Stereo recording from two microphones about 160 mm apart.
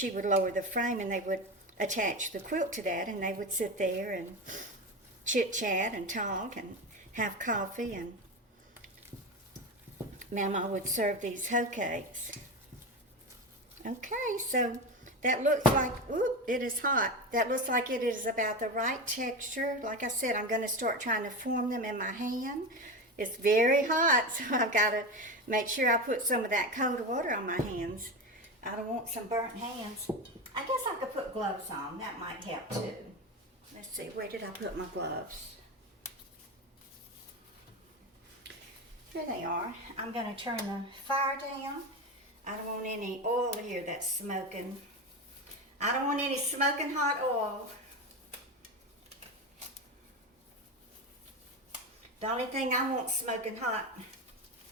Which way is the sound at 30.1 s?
Centre (ahead or behind).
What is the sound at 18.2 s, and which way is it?
A woman's voice, 60° right (ahead or behind).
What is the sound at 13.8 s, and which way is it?
Speech, 50° right (ahead or behind).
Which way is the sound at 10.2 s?
50° right (ahead or behind).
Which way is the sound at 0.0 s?
55° right (ahead or behind).